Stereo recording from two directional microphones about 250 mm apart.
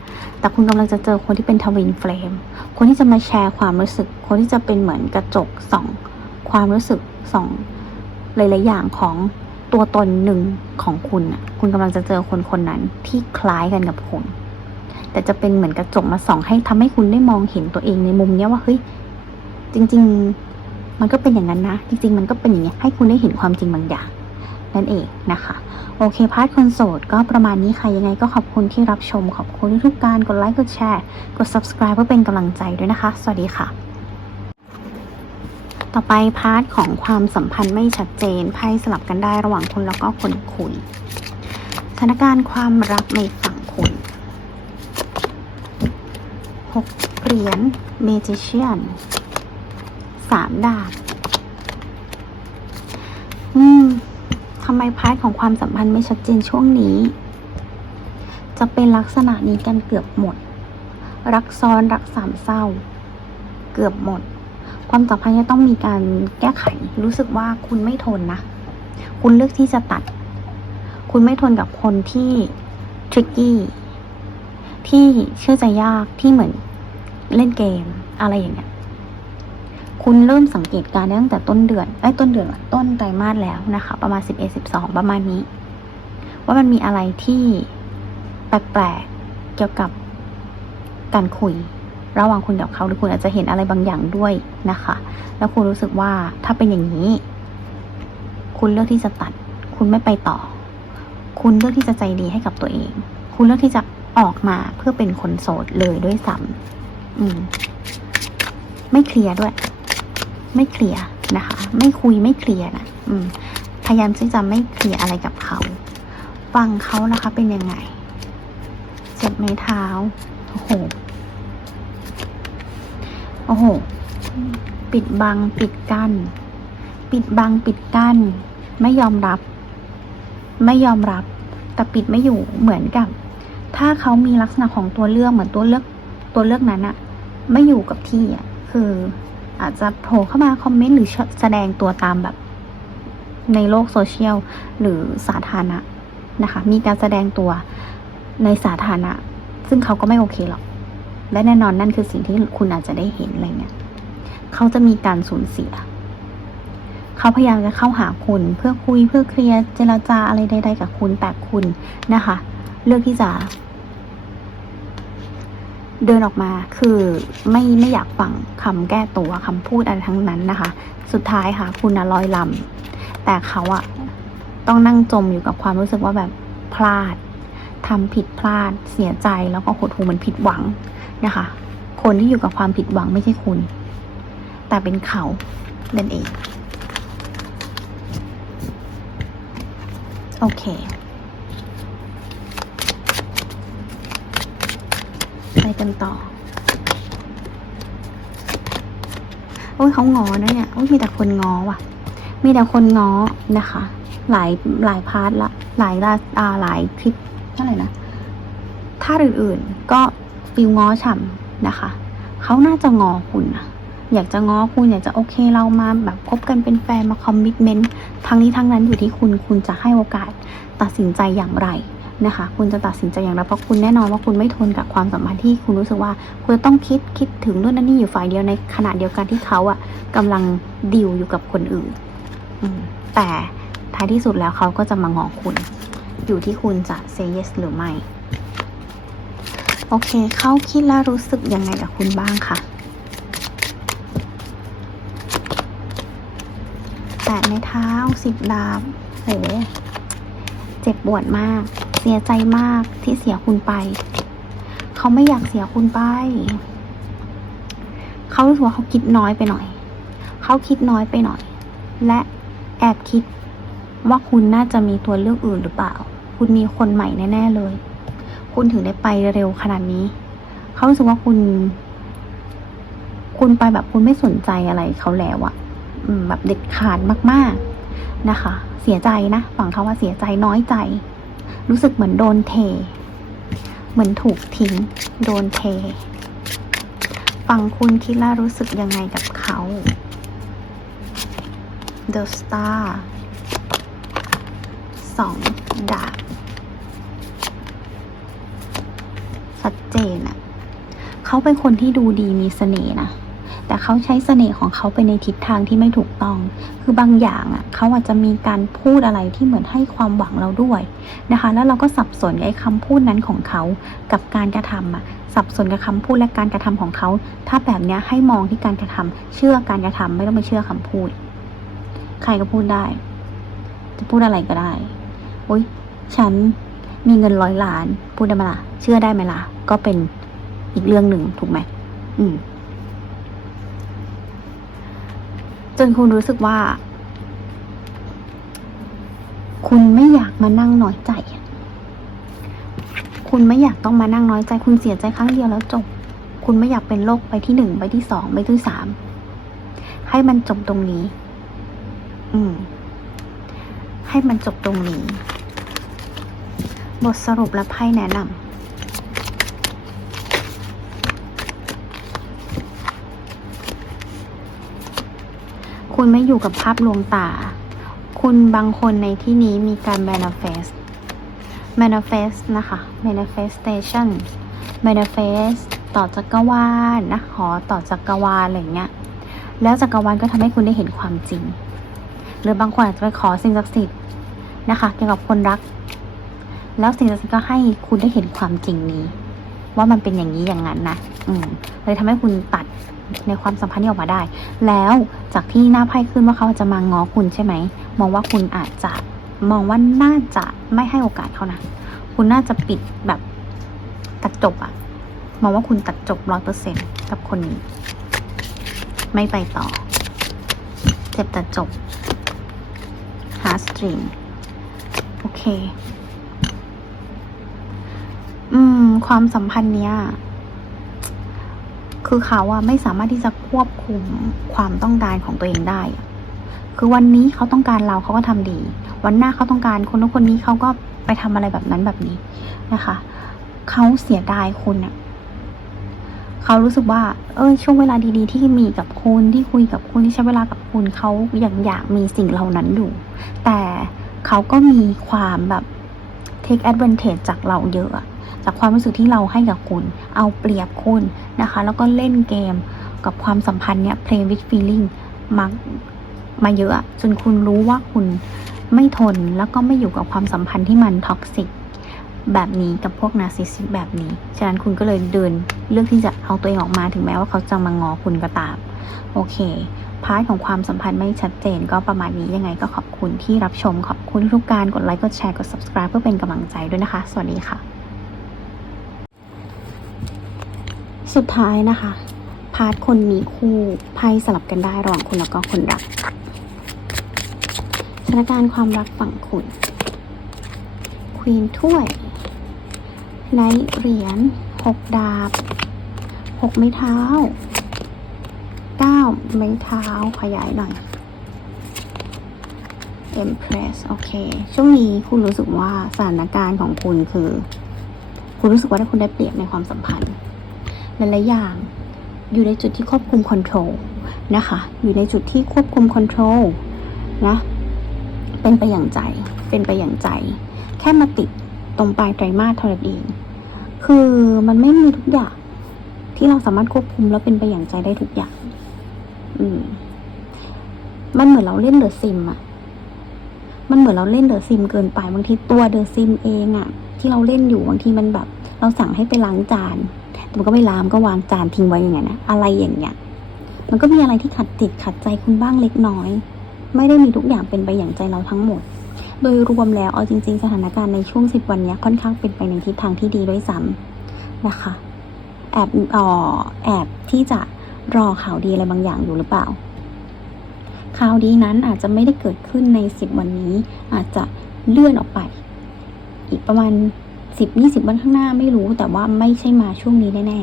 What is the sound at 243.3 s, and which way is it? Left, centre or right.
Shuffling cards, centre.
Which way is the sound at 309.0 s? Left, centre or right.
Centre.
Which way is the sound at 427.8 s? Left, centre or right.
Centre.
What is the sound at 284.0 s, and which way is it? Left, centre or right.
A woman's voice, centre.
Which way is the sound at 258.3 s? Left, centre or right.
Centre.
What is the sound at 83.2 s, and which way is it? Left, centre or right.
A woman's voice, centre.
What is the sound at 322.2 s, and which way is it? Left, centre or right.
A woman's voice, centre.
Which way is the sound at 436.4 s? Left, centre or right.
Centre.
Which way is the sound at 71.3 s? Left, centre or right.
Centre.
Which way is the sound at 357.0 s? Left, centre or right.
Centre.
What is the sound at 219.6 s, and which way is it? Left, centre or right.
A woman's voice, centre.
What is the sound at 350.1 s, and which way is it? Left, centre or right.
A woman's voice, centre.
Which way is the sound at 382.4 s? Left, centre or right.
Centre.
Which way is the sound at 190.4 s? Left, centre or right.
Centre.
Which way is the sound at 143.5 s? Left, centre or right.
Centre.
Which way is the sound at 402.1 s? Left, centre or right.
Centre.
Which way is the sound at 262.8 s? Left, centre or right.
Centre.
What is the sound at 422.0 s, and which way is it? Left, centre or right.
Speech, centre.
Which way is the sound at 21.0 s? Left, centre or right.
Centre.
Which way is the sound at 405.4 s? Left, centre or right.
Centre.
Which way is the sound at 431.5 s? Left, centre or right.
Centre.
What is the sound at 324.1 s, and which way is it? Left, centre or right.
A woman's voice, centre.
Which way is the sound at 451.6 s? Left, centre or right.
Centre.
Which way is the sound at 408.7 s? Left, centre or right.
Centre.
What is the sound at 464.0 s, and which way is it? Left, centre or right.
A woman's voice, centre.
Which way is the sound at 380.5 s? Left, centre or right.
Centre.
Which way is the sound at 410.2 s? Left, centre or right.
Centre.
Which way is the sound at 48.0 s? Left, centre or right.
Centre.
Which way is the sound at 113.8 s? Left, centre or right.
Centre.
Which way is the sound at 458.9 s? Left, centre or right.
Centre.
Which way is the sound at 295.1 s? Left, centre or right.
Centre.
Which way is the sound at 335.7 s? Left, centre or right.
Centre.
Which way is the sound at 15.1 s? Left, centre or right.
Centre.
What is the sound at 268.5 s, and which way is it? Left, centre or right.
A woman's voice, centre.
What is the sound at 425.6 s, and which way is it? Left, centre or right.
Speech, centre.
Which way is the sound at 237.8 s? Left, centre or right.
Centre.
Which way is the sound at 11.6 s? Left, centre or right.
Centre.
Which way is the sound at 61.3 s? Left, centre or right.
Centre.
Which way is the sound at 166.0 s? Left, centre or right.
Centre.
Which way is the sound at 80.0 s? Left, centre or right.
Centre.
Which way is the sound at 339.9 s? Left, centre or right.
Centre.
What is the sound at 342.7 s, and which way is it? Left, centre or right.
A woman's voice, centre.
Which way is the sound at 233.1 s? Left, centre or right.
Centre.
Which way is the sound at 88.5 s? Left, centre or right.
Centre.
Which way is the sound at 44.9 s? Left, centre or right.
Centre.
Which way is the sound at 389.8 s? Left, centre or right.
Centre.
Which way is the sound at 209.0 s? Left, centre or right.
Centre.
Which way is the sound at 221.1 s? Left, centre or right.
Centre.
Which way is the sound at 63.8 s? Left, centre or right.
Centre.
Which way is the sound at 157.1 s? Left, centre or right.
Centre.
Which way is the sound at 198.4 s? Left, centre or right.
Centre.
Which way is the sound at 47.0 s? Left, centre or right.
Centre.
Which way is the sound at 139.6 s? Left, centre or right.
Centre.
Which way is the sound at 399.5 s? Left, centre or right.
Centre.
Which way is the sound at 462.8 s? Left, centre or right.
Centre.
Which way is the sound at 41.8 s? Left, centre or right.
Centre.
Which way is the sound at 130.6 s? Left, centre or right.
Centre.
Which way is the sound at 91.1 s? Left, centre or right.
Centre.